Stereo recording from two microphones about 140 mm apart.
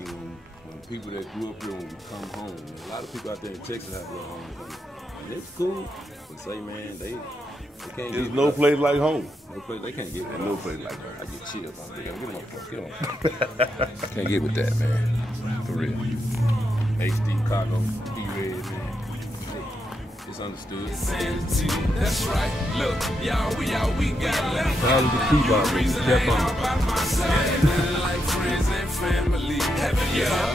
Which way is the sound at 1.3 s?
Centre (ahead or behind).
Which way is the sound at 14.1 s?
15° left (ahead or behind).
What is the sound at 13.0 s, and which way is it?
Music, 35° right (ahead or behind).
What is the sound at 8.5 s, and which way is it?
Speech, 5° right (ahead or behind).